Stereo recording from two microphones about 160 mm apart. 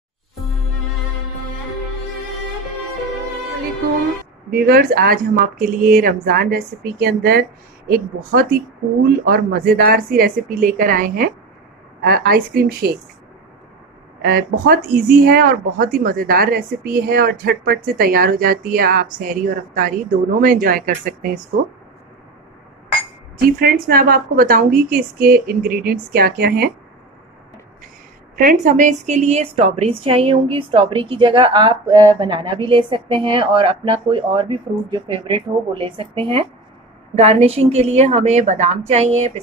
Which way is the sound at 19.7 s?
60° right (ahead or behind).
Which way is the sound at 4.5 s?
70° right (ahead or behind).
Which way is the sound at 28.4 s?
55° right (ahead or behind).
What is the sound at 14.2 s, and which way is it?
Speech, 75° right (ahead or behind).